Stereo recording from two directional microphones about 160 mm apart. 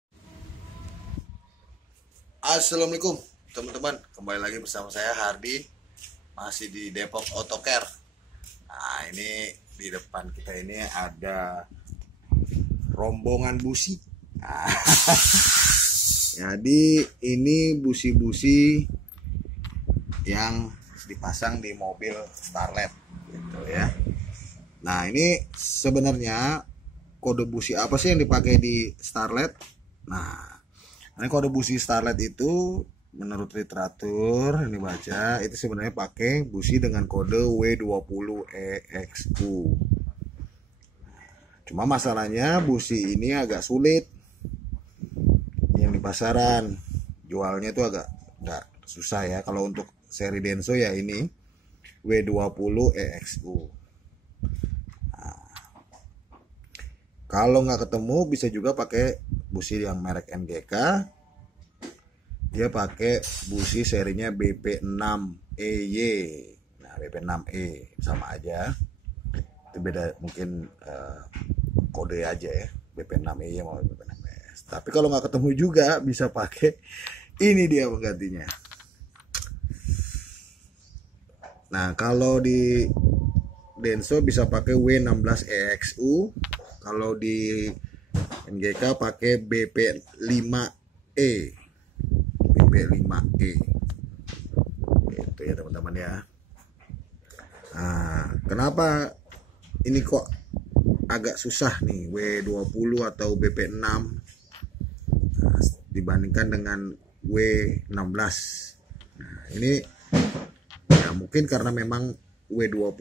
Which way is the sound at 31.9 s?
5° right (ahead or behind).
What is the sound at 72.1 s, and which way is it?
Speech, centre (ahead or behind).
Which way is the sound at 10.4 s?
25° right (ahead or behind).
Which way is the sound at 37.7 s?
10° right (ahead or behind).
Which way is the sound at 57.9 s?
15° right (ahead or behind).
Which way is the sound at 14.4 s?
15° right (ahead or behind).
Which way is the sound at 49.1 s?
Centre (ahead or behind).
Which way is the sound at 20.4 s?
5° right (ahead or behind).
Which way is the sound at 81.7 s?
Centre (ahead or behind).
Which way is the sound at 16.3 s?
5° right (ahead or behind).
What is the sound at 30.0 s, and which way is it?
Grunt, 5° left (ahead or behind).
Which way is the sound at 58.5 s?
Centre (ahead or behind).